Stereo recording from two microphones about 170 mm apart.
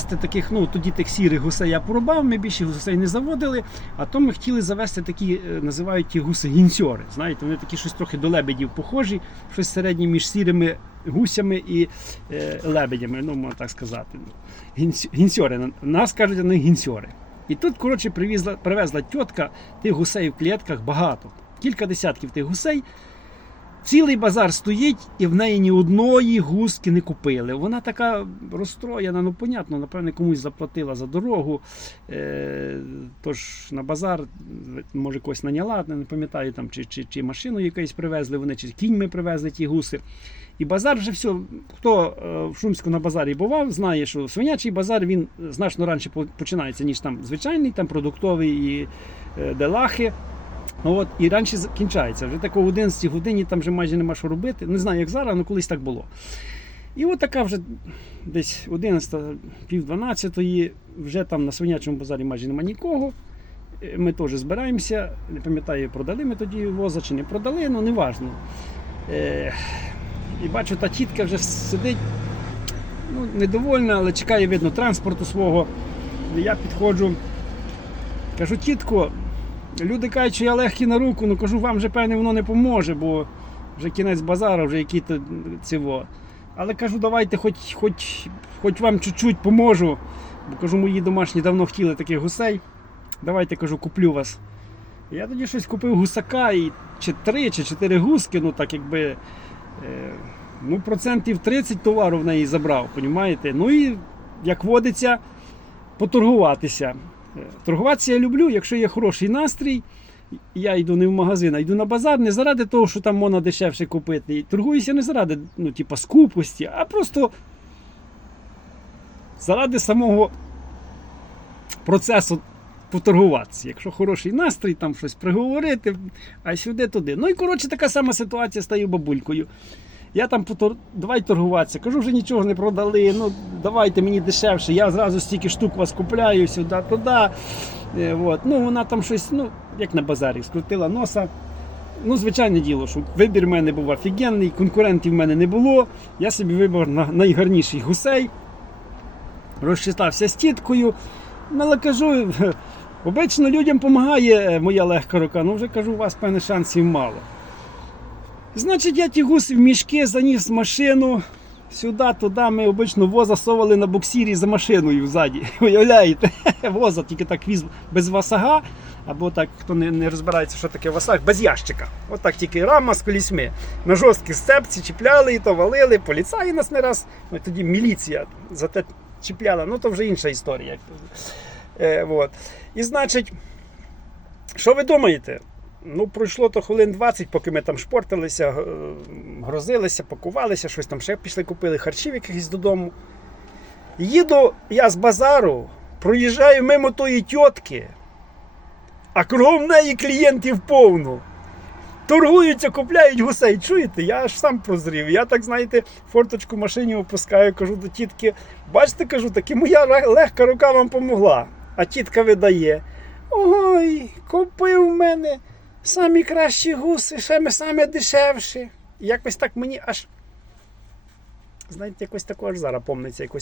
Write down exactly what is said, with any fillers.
Таких, ну, тоді тих сірих гусей я порубав, ми більше гусей не заводили, а то ми хотіли завести такі, називають ті гуси гінцьори. Знаєте, вони такі щось трохи до лебедів похожі, щось середнє між сірими гусями і е, лебедями, ну, можна так сказати. Гінцьори, нас кажуть, вони гінцьори. І тут, коротше, привезла, привезла тітка тих гусей в клітках багато, кілька десятків тих гусей. Цілий базар стоїть, і в неї ні одної гуски не купили. Вона така розстроєна, ну, понятно, напевне, комусь заплатила за дорогу. Е, тож на базар, може, когось наняла, не пам'ятаю, там, чи, чи, чи машину якусь привезли, вони, чи кіньми привезли ті гуси. І базар вже все, хто в Шумську на базарі бував, знає, що свинячий базар, він значно раніше починається, ніж там звичайний, там продуктовий і е, делахи. От, і раніше кінчається. Вже тако в одинадцятій годині там вже майже нема що робити. Не знаю, як зараз, але колись так було. І от така вже десь одинадцята, пів дванадцятої, вже там на свинячому базарі майже нема нікого. Ми теж збираємося. Не пам'ятаю, продали ми тоді воза чи не продали, але не важливо. Е, і бачу, та тітка вже сидить, ну, недовольна, але чекає, видно, транспорту свого. Я підходжу, кажу, тітко, люди кажуть, що я легкий на руку, ну кажу, вам вже, певне, воно не поможе, бо вже кінець базару, вже які-то цього. Але кажу, давайте хоч, хоч, хоч вам чуть-чуть поможу, бо кажу, мої домашні давно хотіли таких гусей. Давайте, кажу, куплю вас. Я тоді щось купив гусака, і чи три, чи чотири гуски, ну так якби, е, ну процентів тридцять товару в неї забрав, розумієте? Ну і, як водиться, поторгуватися. Торгуватися я люблю, якщо є хороший настрій, я йду не в магазин, а йду на базар, не заради того, що там можна дешевше купити. Торгуюся не заради, ну, типа, скупості, а просто заради самого процесу поторгуватися. Якщо хороший настрій, там щось приговорити, а сюди-туди. Ну і, коротше, така сама ситуація стає бабулькою. Я там, потор... давай торгуватися, кажу, вже нічого не продали, ну давайте мені дешевше, я зразу стільки штук вас купляю, сюди-туди. Е, от. Ну вона там щось, ну, як на базарі, скрутила носа. Ну, звичайне діло, що вибір в мене був офігенний, конкурентів в мене не було. Я собі вибрав на найгарніших гусей, розчитався з тіткою. Ну, але кажу, обично людям допомагає моя легка рука, ну вже кажу, у вас, певне, шансів мало. Значить, я ті гуси в мішки заніс в машину, сюди-туди, ми обично воза совали на буксирі за машиною ззаді, уявляєте, воза тільки так віз без васага, або так, хто не, не розбирається, що таке васаг, без ящика. Отак тільки рама з колісьми, на жорсткі сцепці чіпляли і то валили, поліцаї нас не раз, ну, тоді міліція за те чіпляла, ну то вже інша історія. Е, от. І значить, що ви думаєте? Ну, пройшло то хвилин двадцять, поки ми там шпортилися, грозилися, пакувалися, щось там ще пішли, купили харчів якихось додому. Їду я з базару, проїжджаю мимо тої тітки, а кругом неї клієнтів повно. Торгуються, купляють гусей. Чуєте? Я аж сам прозрів. Я так, знаєте, форточку в машині опускаю, кажу до тітки, бачите, кажу, таки моя легка рука вам помогла. А тітка видає, ой, купив в мене самі кращі гуси, ще самі дешевші. Якось так мені аж, знаєте, якось також зараз помниться, якось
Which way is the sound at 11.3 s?
65° right (ahead or behind).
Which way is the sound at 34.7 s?
5° left (ahead or behind).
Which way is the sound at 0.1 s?
90° right.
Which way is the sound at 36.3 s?
65° right (ahead or behind).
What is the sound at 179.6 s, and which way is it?
Speech, 10° left (ahead or behind).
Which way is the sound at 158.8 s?
5° left (ahead or behind).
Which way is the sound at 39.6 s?
65° right (ahead or behind).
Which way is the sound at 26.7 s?
80° right.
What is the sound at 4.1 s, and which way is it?
Speech, 90° right.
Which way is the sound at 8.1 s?
90° right.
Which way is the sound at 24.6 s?
80° right.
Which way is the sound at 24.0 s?
65° right (ahead or behind).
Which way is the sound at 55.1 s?
55° right (ahead or behind).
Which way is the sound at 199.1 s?
Centre (ahead or behind).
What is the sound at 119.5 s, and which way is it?
Speech, 5° left (ahead or behind).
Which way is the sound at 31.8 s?
65° right (ahead or behind).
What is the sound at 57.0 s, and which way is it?
Speech, 10° left (ahead or behind).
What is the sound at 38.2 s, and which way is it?
Speech, 5° left (ahead or behind).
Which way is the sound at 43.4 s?
5° left (ahead or behind).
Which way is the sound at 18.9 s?
70° right (ahead or behind).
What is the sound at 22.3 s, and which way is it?
Speech, 75° right (ahead or behind).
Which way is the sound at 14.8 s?
50° right (ahead or behind).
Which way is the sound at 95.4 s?
10° left (ahead or behind).